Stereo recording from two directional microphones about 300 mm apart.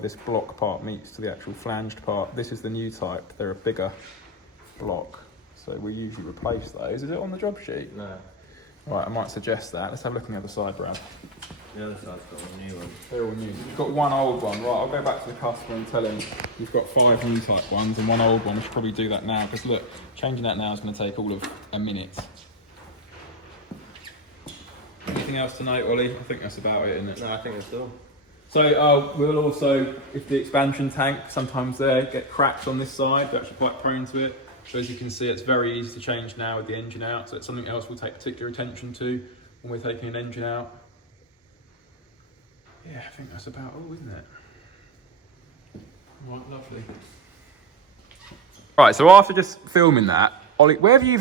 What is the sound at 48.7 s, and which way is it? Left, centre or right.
A man's voice, centre.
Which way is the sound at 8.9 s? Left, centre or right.
Centre.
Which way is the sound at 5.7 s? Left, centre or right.
Centre.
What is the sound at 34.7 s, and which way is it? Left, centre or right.
Speech, centre.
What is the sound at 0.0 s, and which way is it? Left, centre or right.
Speech, centre.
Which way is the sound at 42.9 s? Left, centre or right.
Centre.